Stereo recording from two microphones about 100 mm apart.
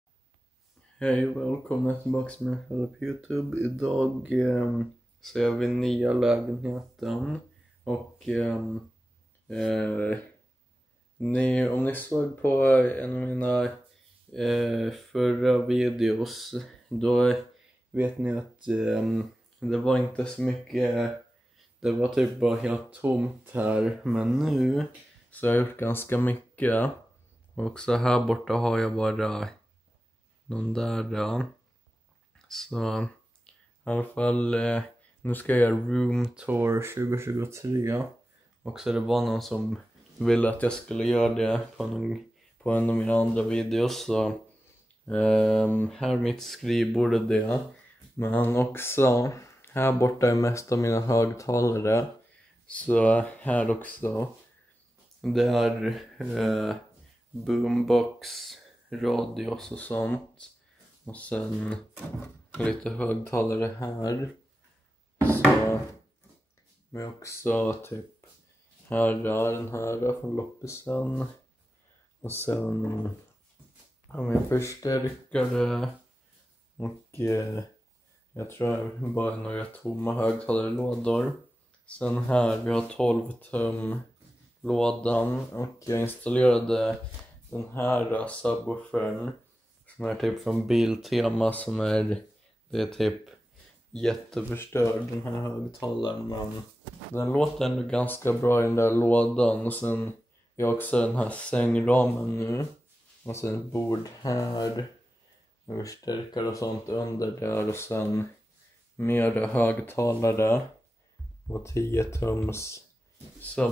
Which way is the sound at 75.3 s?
5° left (ahead or behind).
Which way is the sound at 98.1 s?
25° left (ahead or behind).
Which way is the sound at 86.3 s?
5° left (ahead or behind).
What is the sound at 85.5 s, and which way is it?
Speech, 30° left (ahead or behind).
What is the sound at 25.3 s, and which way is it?
Speech, 20° left (ahead or behind).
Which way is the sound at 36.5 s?
25° right (ahead or behind).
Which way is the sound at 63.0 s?
20° left (ahead or behind).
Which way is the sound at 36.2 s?
10° right (ahead or behind).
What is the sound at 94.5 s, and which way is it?
Speech, 25° left (ahead or behind).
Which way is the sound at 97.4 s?
5° left (ahead or behind).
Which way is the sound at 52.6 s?
15° left (ahead or behind).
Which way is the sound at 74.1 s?
20° left (ahead or behind).